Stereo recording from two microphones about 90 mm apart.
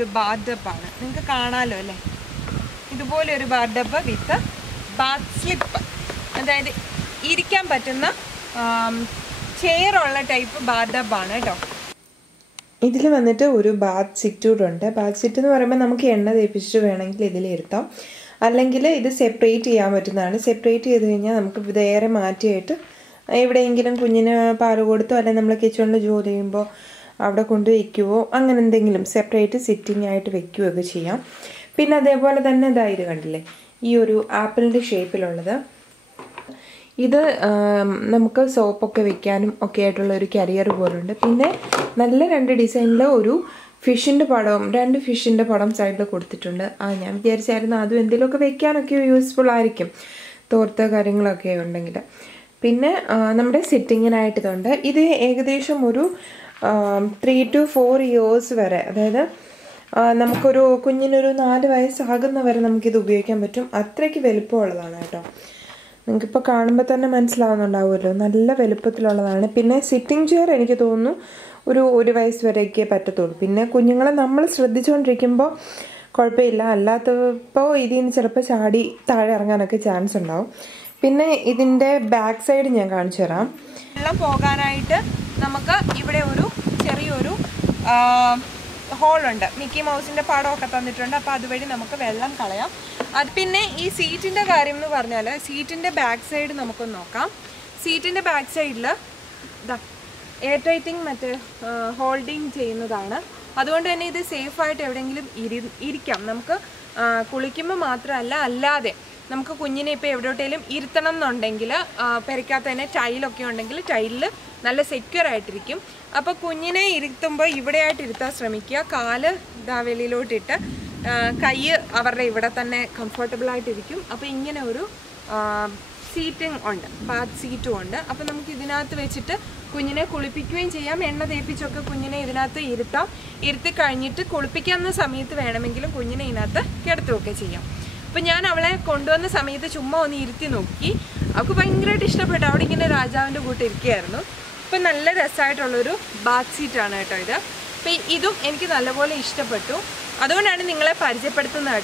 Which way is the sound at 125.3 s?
5° left (ahead or behind).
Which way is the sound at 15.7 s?
15° right (ahead or behind).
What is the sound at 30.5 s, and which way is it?
Speech, 5° right (ahead or behind).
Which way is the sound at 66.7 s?
30° right (ahead or behind).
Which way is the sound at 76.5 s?
25° right (ahead or behind).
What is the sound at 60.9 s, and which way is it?
A woman's voice, 50° right (ahead or behind).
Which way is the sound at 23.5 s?
20° right (ahead or behind).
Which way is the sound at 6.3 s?
5° left (ahead or behind).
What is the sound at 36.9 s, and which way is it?
Speech, 5° right (ahead or behind).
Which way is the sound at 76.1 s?
50° right (ahead or behind).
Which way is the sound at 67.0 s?
40° right (ahead or behind).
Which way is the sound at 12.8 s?
25° right (ahead or behind).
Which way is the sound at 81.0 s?
55° right (ahead or behind).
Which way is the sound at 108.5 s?
Centre (ahead or behind).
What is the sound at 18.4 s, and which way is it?
Speech, centre (ahead or behind).